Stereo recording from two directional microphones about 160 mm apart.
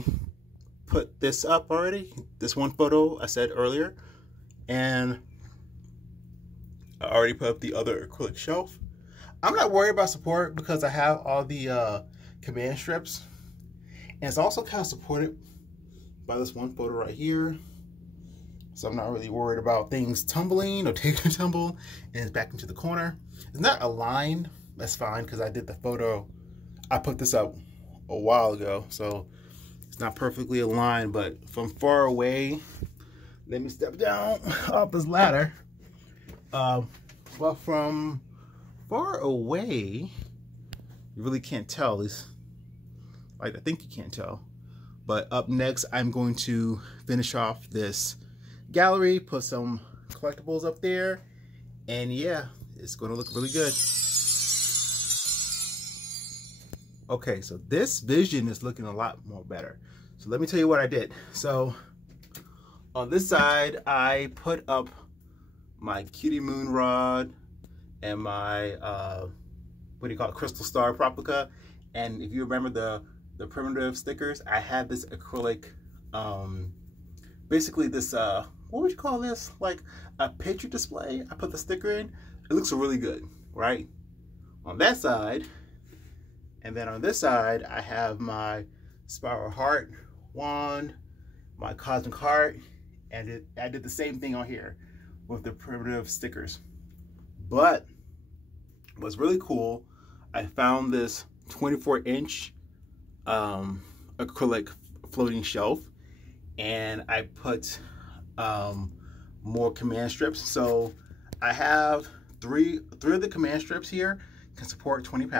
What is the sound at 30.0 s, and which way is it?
Speech, 10° right (ahead or behind).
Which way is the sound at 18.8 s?
20° left (ahead or behind).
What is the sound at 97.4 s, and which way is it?
Speech, 15° left (ahead or behind).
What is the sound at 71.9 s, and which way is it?
Speech, 25° right (ahead or behind).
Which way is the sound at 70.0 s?
Centre (ahead or behind).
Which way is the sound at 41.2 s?
Centre (ahead or behind).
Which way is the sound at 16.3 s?
55° left (ahead or behind).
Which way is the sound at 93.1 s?
10° left (ahead or behind).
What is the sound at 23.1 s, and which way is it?
Speech, 10° right (ahead or behind).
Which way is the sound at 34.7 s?
20° left (ahead or behind).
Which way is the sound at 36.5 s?
Centre (ahead or behind).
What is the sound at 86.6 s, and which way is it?
Speech, centre (ahead or behind).